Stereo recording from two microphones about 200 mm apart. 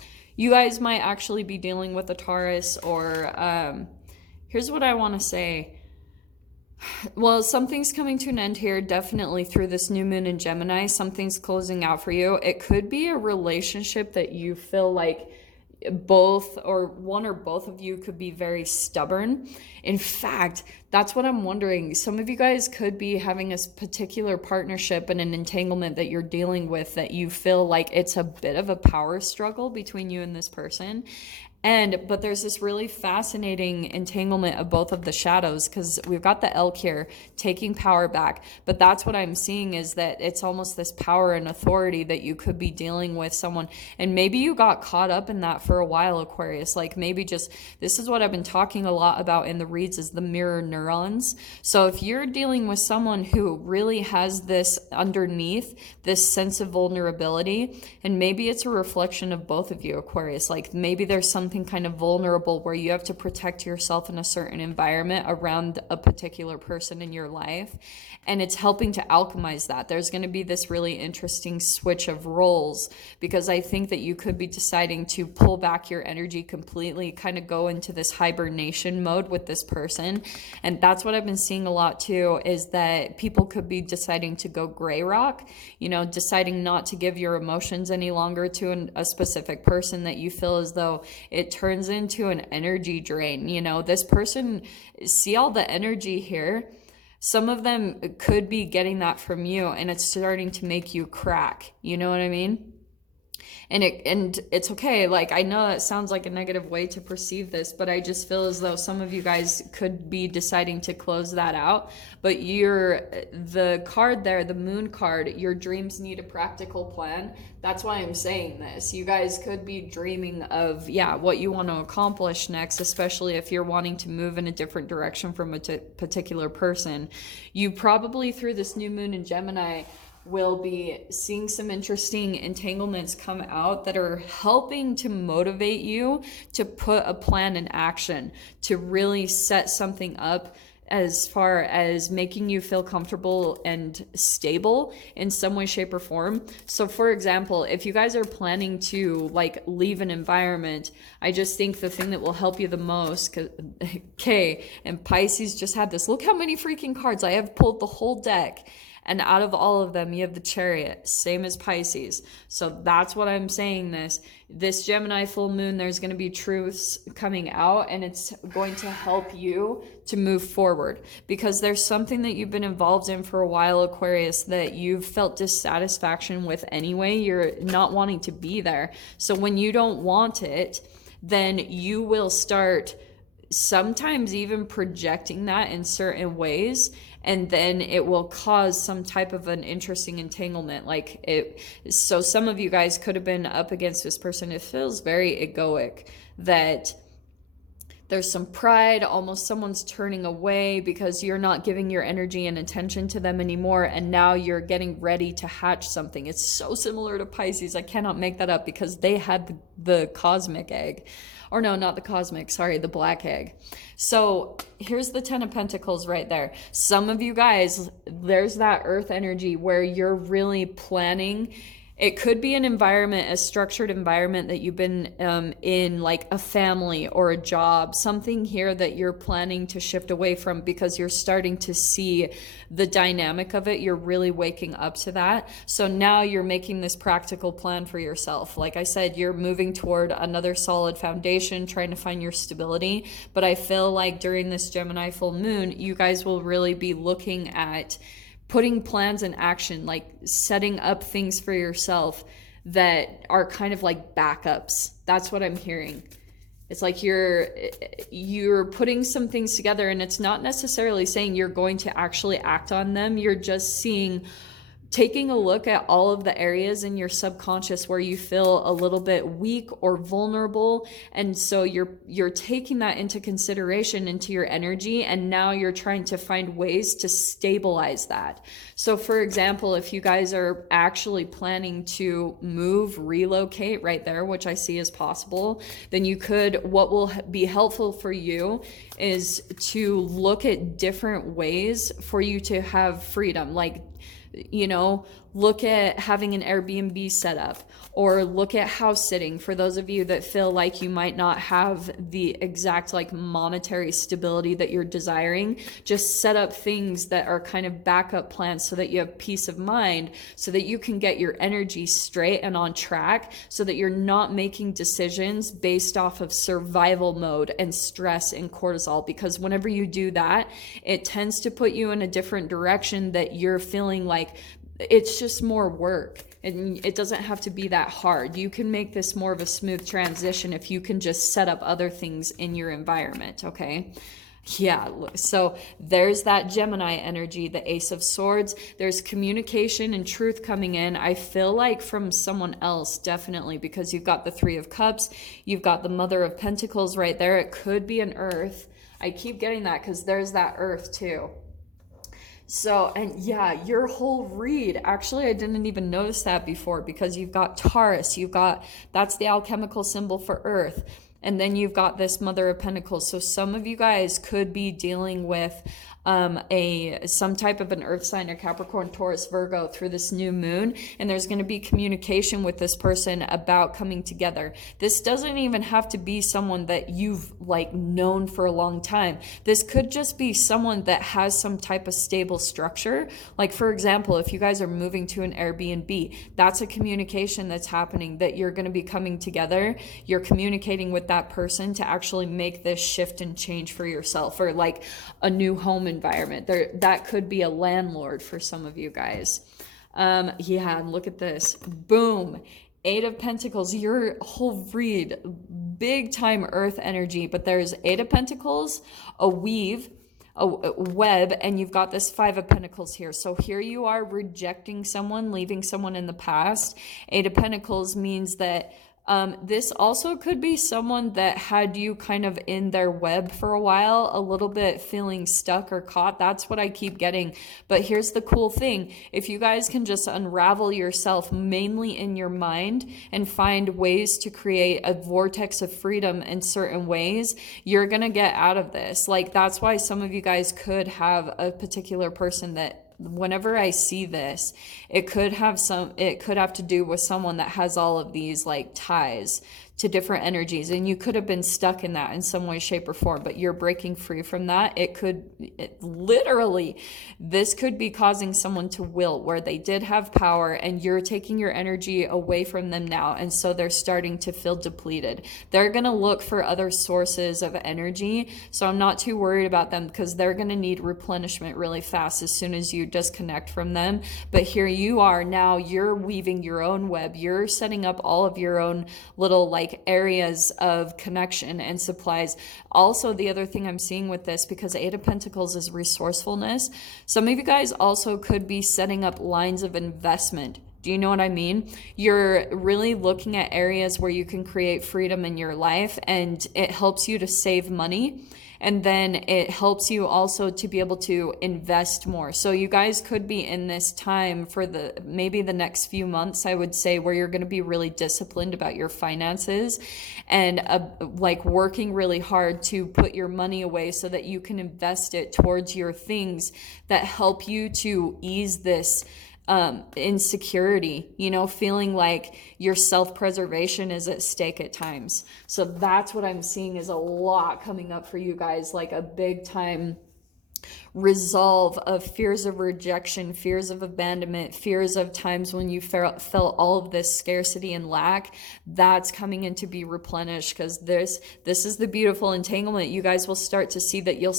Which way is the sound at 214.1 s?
40° left (ahead or behind).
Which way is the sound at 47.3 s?
40° left (ahead or behind).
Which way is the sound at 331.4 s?
60° left (ahead or behind).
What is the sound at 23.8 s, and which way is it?
A woman's voice, 40° left (ahead or behind).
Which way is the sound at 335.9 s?
30° left (ahead or behind).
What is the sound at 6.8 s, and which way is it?
A woman's voice, 55° left (ahead or behind).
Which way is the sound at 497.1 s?
40° left (ahead or behind).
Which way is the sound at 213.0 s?
60° left (ahead or behind).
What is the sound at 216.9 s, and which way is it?
A woman's voice, 45° left (ahead or behind).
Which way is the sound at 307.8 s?
60° left (ahead or behind).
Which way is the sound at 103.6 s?
45° left (ahead or behind).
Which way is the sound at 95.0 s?
45° left (ahead or behind).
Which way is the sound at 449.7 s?
40° left (ahead or behind).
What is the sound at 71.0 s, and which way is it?
Speech, 45° left (ahead or behind).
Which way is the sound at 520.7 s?
40° left (ahead or behind).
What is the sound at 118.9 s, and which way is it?
A woman's voice, 45° left (ahead or behind).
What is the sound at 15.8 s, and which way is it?
A woman's voice, 50° left (ahead or behind).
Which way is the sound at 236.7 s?
40° left (ahead or behind).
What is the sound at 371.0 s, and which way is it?
A woman's voice, 35° left (ahead or behind).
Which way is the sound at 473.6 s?
40° left (ahead or behind).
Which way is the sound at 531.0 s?
40° left (ahead or behind).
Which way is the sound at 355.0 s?
55° left (ahead or behind).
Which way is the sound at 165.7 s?
55° left (ahead or behind).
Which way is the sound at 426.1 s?
40° left (ahead or behind).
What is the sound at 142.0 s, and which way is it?
A woman's voice, 55° left (ahead or behind).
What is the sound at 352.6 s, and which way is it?
Speech, 55° left (ahead or behind).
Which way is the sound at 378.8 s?
40° left (ahead or behind).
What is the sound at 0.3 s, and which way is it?
A woman's voice, 40° left (ahead or behind).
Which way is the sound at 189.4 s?
55° left (ahead or behind).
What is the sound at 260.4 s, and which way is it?
A woman's voice, 55° left (ahead or behind).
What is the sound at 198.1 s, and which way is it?
A woman's voice, 60° left (ahead or behind).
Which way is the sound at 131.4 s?
40° left (ahead or behind).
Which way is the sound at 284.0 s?
60° left (ahead or behind).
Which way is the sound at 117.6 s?
50° left (ahead or behind).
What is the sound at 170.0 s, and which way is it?
A woman's voice, 55° left (ahead or behind).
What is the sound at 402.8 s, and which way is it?
A woman's voice, 30° left (ahead or behind).